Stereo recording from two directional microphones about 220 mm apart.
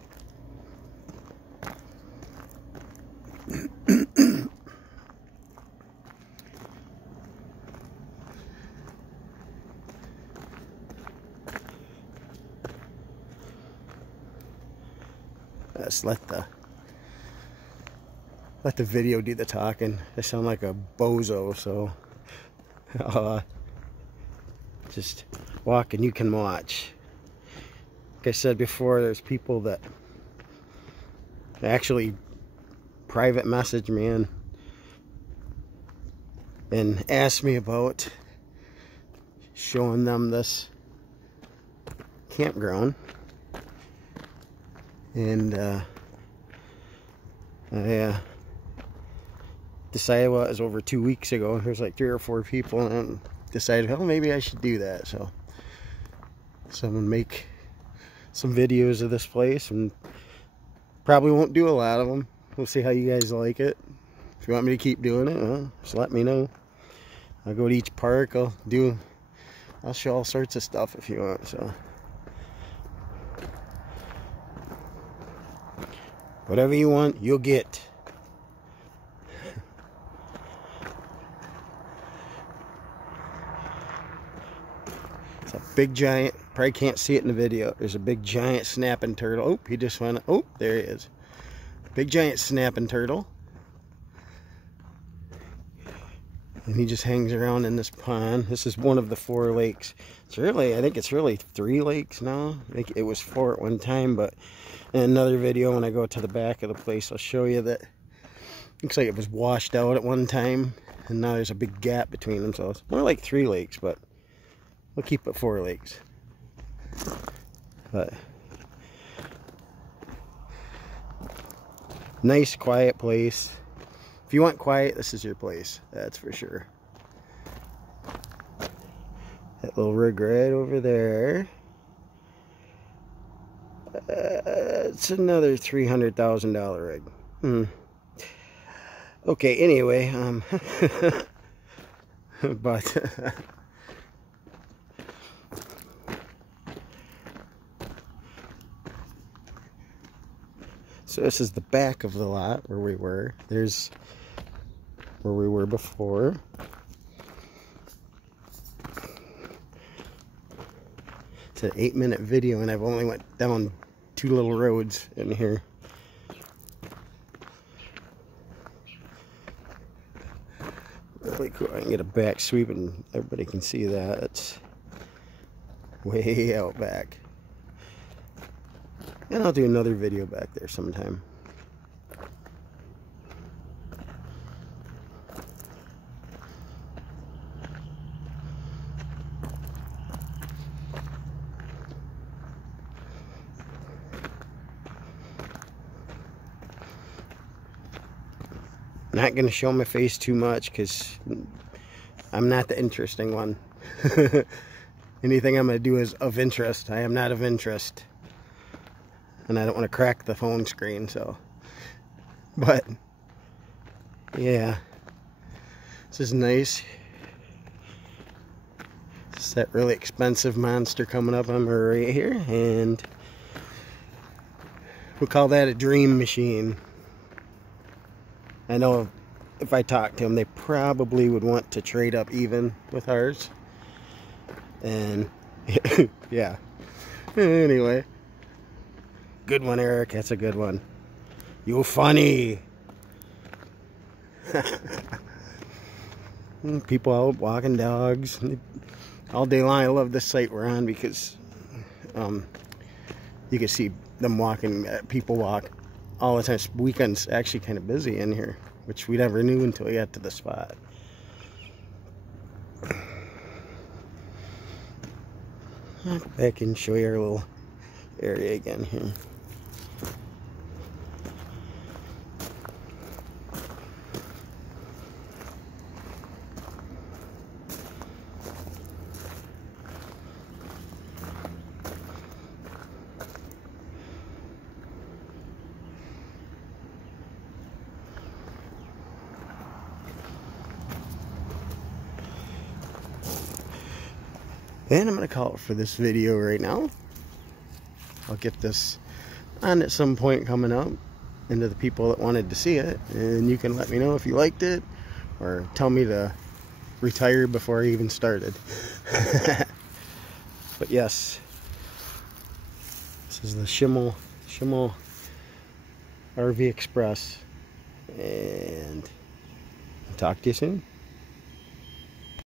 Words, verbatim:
Let's let the let the video do the talking. I sound like a bozo, so I'll uh, just walk and you can watch. Like I said before, there's people that actually private message me and, and ask me about showing them this campground. And uh, I uh, decided, well, it was over two weeks ago. There's like three or four people, and I decided, well, maybe I should do that. So, so I'm gonna make some videos of this place, and probably won't do a lot of them. We'll see how you guys like it. If you want me to keep doing it, well, just let me know. I'll go to each park. I'll do. I'll show all sorts of stuff if you want. So. Whatever you want, you'll get. It's a big giant, probably can't see it in the video. There's a big giant snapping turtle. Oh, he just went, oh, there he is. Big giant snapping turtle. And he just hangs around in this pond. This is one of the four lakes. It's really, I think it's really three lakes now. I think it was four at one time, but in another video when I go to the back of the place, I'll show you that looks like it was washed out at one time, and now there's a big gap between them, so it's more like three lakes, but we'll keep it four lakes. But nice, quiet place. If you want quiet, this is your place, that's for sure. That little rig right over there. Uh, it's another three hundred thousand dollar rig. Hmm. Okay, anyway, um, but so this is the back of the lot where we were. There's where we were before. It's an eight minute video and I've only went down two little roads in here. Really cool. I can get a back sweep and everybody can see that. It's way out back. And I'll do another video back there sometime. Not going to show my face too much because I'm not the interesting one. Anything I'm going to do is of interest. I am not of interest. And I don't want to crack the phone screen, so. But, yeah. This is nice. It's that really expensive monster coming up on me right here. And we'll call that a dream machine. I know if I talk to them, they probably would want to trade up even with ours. And, yeah. Anyway. Good one, Eric. That's a good one. You funny. People out walking dogs. All day long, I love this site we're on because um, you can see them walking, people walk all the time. Weekends actually kind of busy in here, which we never knew until we got to the spot. I'll go back and show you our little area again here. And I'm going to call it for this video right now. I'll get this on at some point coming up, and to the people that wanted to see it, and you can let me know if you liked it or tell me to retire before I even started. But yes, this is the Schimmel Schimmel R V Express, and I'll talk to you soon.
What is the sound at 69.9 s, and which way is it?
Speech, centre (ahead or behind).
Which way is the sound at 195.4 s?
10° right (ahead or behind).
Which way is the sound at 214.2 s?
Centre (ahead or behind).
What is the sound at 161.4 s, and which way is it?
Speech, 5° right (ahead or behind).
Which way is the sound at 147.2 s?
5° right (ahead or behind).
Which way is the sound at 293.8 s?
5° right (ahead or behind).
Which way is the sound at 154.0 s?
15° right (ahead or behind).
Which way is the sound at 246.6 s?
5° right (ahead or behind).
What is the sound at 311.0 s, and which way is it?
Speech, 5° right (ahead or behind).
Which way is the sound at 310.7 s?
5° left (ahead or behind).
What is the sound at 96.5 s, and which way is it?
Speech, 5° right (ahead or behind).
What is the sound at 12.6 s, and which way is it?
Whip, 10° right (ahead or behind).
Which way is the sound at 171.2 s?
15° right (ahead or behind).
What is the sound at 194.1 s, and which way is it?
Skateboard, 10° right (ahead or behind).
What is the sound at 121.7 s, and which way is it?
Speech, centre (ahead or behind).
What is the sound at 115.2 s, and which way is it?
Speech, 5° left (ahead or behind).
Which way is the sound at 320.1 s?
5° right (ahead or behind).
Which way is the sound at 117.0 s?
15° right (ahead or behind).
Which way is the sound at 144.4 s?
5° right (ahead or behind).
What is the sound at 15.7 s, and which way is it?
Speech, 10° right (ahead or behind).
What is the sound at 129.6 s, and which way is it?
Speech, 5° right (ahead or behind).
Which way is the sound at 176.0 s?
10° right (ahead or behind).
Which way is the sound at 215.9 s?
Centre (ahead or behind).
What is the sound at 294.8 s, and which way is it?
Speech, 10° right (ahead or behind).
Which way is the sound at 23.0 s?
5° right (ahead or behind).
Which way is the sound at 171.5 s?
5° left (ahead or behind).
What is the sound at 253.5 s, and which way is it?
Speech, 10° right (ahead or behind).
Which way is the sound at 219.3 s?
5° right (ahead or behind).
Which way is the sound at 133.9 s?
Centre (ahead or behind).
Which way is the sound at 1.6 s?
15° right (ahead or behind).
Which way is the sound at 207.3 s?
5° left (ahead or behind).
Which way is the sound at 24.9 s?
5° right (ahead or behind).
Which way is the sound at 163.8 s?
10° right (ahead or behind).